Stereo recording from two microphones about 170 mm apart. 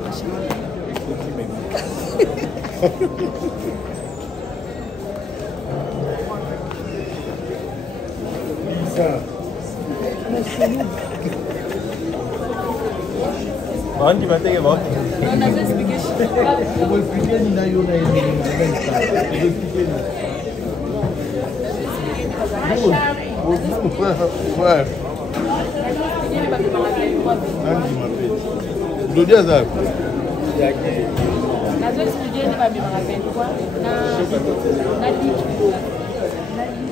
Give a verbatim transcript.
Onde vai ter que voltar? Não, não sei explicar. Eu vou explicar e daí eu não vou explicar. Do dia da. Nas vezes que o dia vai me mandar bem, na na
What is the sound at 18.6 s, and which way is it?
Speech, centre (ahead or behind).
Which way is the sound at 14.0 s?
30° left (ahead or behind).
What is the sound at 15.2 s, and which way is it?
Speech, centre (ahead or behind).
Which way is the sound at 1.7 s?
Centre (ahead or behind).